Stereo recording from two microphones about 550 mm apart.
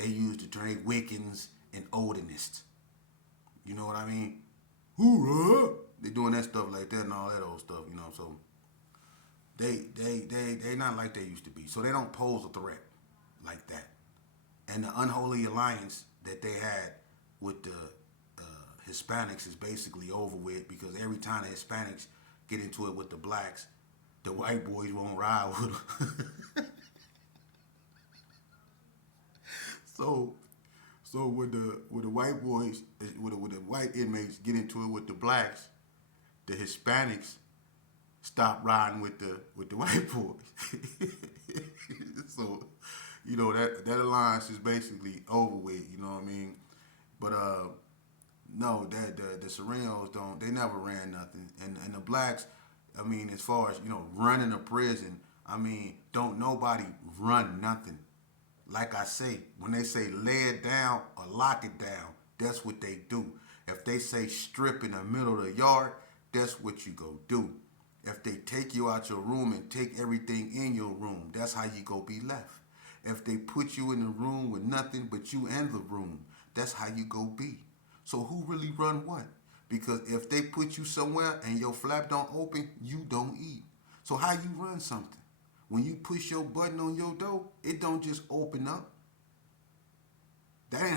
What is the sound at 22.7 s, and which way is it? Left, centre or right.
Speech, right.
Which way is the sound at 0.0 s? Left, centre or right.
Right.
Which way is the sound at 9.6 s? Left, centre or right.
Right.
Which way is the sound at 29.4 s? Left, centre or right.
Right.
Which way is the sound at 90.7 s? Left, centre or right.
Right.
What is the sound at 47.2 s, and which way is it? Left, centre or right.
Speech, right.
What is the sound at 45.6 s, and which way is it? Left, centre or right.
Mantra, right.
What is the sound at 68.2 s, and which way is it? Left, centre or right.
Speech, right.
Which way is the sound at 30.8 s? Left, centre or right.
Right.